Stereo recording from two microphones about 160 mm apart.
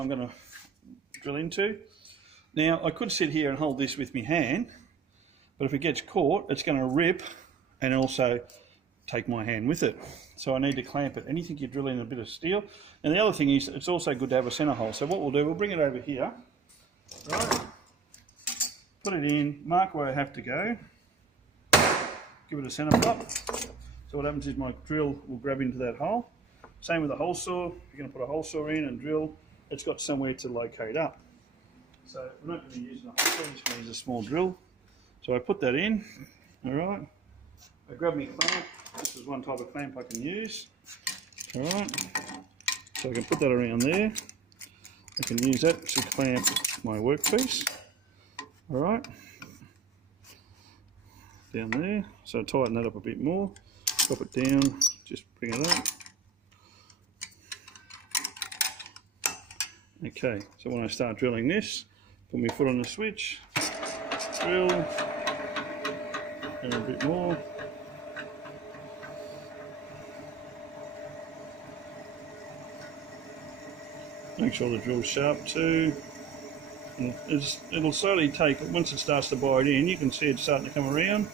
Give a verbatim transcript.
I'm going to drill into. Now I could sit here and hold this with my hand, but if it gets caught it's going to rip and also take my hand with it. So I need to clamp it. Anything you drill in a bit of steel. And the other thing is it's also good to have a centre hole. So what we'll do, we'll bring it over here, right? Put it in, mark where I have to go, give it a centre pop. So what happens is my drill will grab into that hole. Same with a hole saw. If you're going to put a hole saw in and drill, it's got somewhere to locate up. So we're not going to be using a hole saw, this means a small drill. So I put that in, all right. I grab my clamp. This is one type of clamp I can use. All right. So I can put that around there. I can use that to clamp my workpiece. All right. Down there. So tighten that up a bit more. Drop it down. Just bring it up. Okay. So when I start drilling this, put my foot on the switch. Drill. And a bit more. Make sure the drill's sharp too. And it'll slowly take, once it starts to bite in, you can see it starting to come around.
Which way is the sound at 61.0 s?
75° right (ahead or behind).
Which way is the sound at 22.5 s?
20° left (ahead or behind).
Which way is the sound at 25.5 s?
10° left (ahead or behind).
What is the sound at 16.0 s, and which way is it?
Speech, 25° right (ahead or behind).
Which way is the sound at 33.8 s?
25° right (ahead or behind).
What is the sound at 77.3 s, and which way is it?
Speech, 45° right (ahead or behind).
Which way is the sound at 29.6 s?
20° left (ahead or behind).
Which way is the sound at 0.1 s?
35° right (ahead or behind).